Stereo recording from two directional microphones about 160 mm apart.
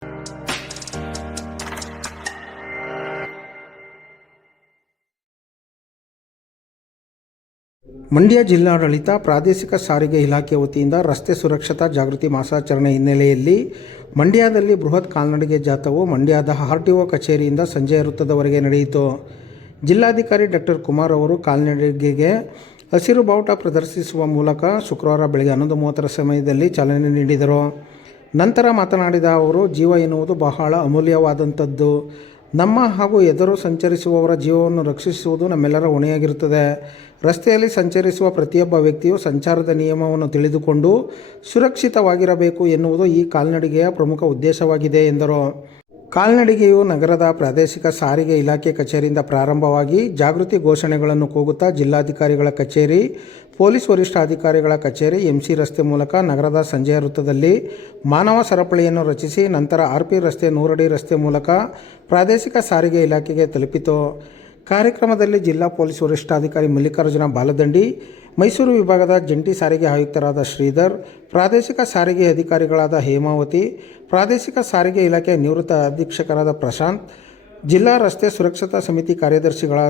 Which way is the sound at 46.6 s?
35° left (ahead or behind).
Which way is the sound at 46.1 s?
20° left (ahead or behind).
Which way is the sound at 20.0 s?
40° left (ahead or behind).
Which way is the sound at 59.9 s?
35° left (ahead or behind).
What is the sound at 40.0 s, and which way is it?
A man's voice, 30° left (ahead or behind).